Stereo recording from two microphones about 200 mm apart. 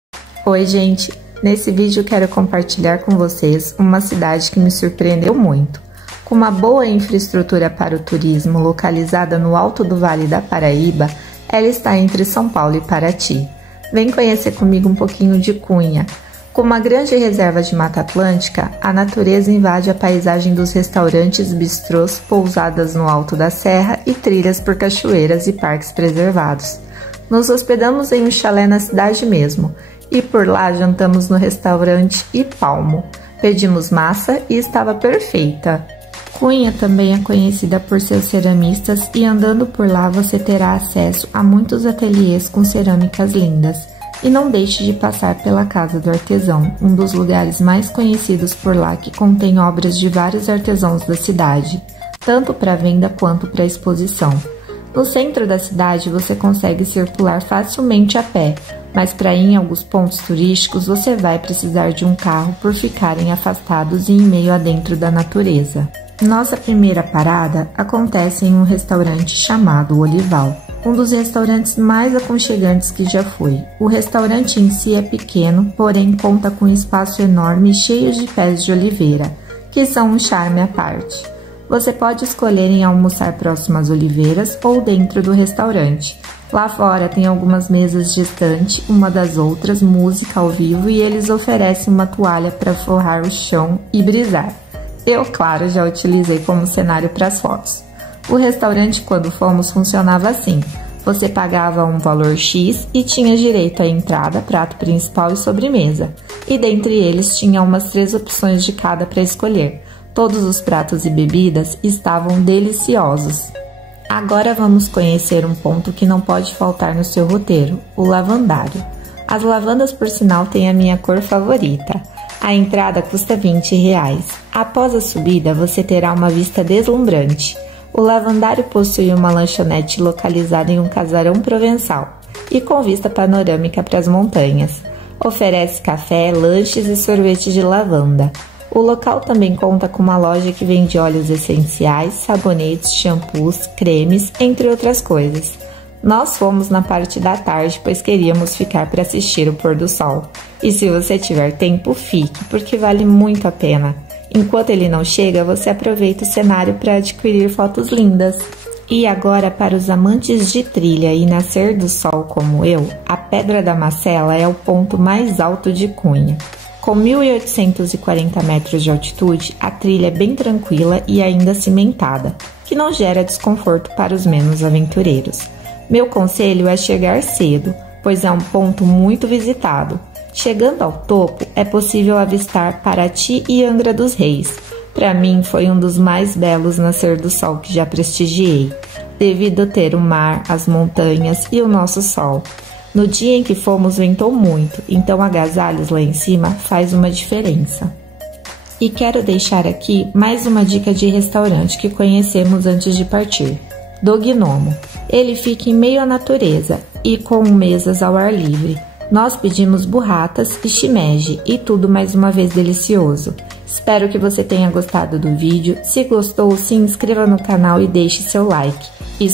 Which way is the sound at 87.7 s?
25° right (ahead or behind).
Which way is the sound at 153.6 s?
30° right (ahead or behind).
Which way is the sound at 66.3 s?
25° right (ahead or behind).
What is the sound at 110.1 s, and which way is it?
Speech, 25° right (ahead or behind).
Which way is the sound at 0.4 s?
20° right (ahead or behind).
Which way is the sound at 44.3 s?
20° right (ahead or behind).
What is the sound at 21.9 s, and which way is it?
A woman's voice, 15° right (ahead or behind).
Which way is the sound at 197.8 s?
25° right (ahead or behind).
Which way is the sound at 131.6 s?
30° right (ahead or behind).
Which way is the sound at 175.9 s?
30° right (ahead or behind).